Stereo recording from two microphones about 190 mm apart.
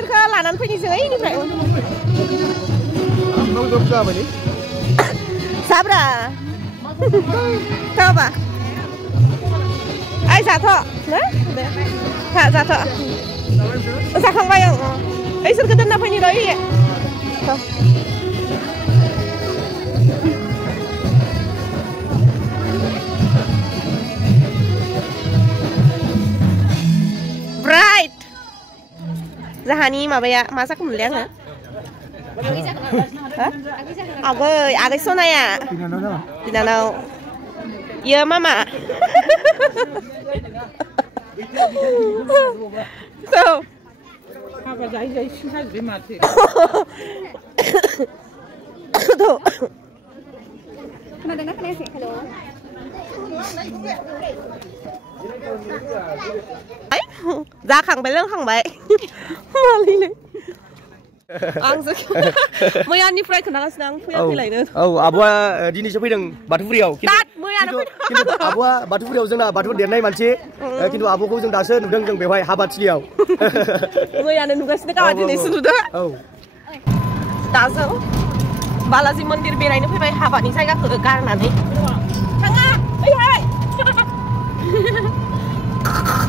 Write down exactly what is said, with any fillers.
लानानै फैनोसै ओइनिफ्राय जाब्रा जाबा आइ जाथ' ना दे जाथ' जाखांबाय आं ओइसोरखौ दोनना फैनि र' इयो ब्राइट जाहानि माबाया मा जाखोमोनलै आङो आगै आगै सनाया बिनानाव इयो मामा so हाबा जायै जायै सिनहाजोबबाय माथो खोनादोंना खोनायाखै हेल' जाखांबाय लोंखांबाय मालिलै आंसो मैयानिफ्राय खोनागासिनो आं फैयाखैलायनो औ आब'आ दिनैसो फैदों बाथौफुरियाव खिन्थु आब'आ बाथौफुरियाव जोंना बाथौ देरनाय मानसि खिन्थु आब'खौ जों दासो नुदों जों बेवहाय हाबाथिलियाव मैयानो नुगासिनो गावा दिनैसो नुदों औ दा जों बालाजि मन्दिर बेरायनो फैबाय हाबानि जायगाखौ गारनानै थाङा ओइहाय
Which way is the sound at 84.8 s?
55° right (ahead or behind).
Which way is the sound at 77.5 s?
10° left (ahead or behind).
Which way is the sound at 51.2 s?
55° left (ahead or behind).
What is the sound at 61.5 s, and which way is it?
Speech, 25° right (ahead or behind).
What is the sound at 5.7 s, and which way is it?
A woman's voice, 15° right (ahead or behind).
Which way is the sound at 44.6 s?
45° left (ahead or behind).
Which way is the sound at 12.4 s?
Centre (ahead or behind).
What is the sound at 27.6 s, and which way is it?
Music, centre (ahead or behind).